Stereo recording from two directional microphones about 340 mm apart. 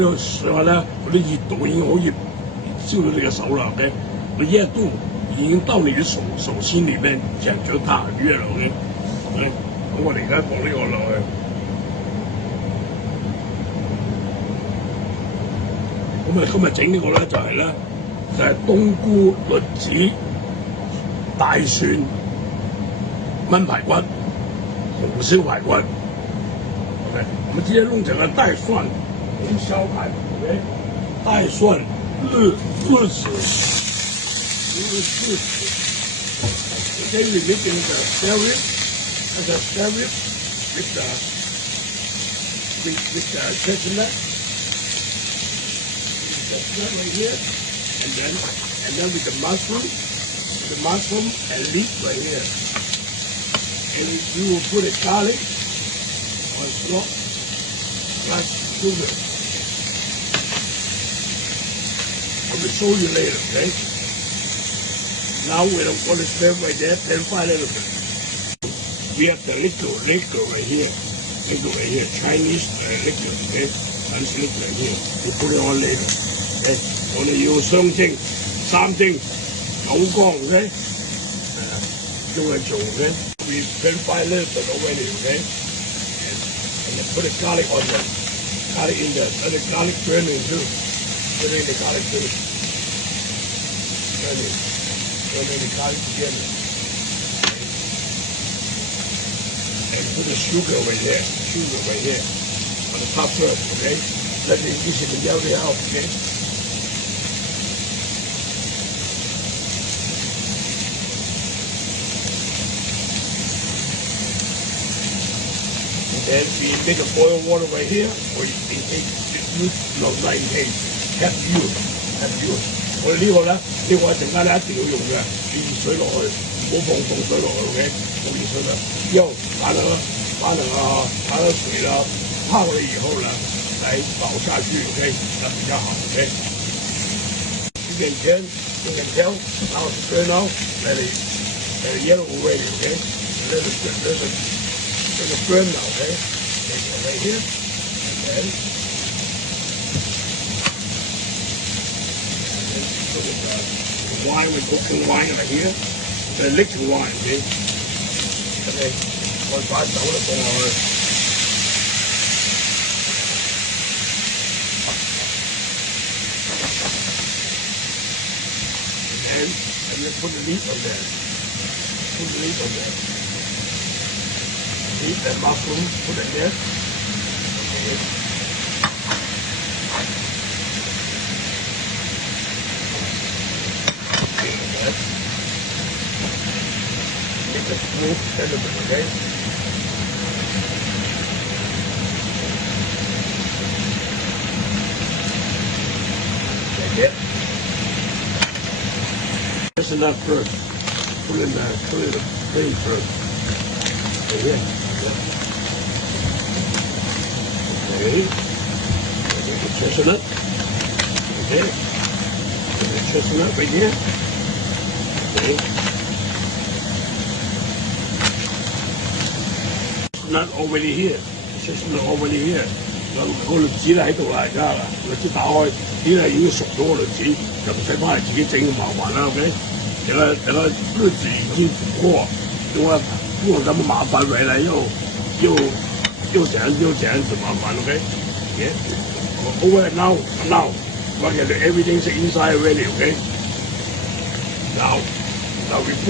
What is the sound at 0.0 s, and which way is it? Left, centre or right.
A man's voice, centre.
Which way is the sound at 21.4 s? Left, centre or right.
Centre.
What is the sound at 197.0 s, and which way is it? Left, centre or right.
Speech, centre.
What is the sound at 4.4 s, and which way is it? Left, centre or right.
A man's voice, centre.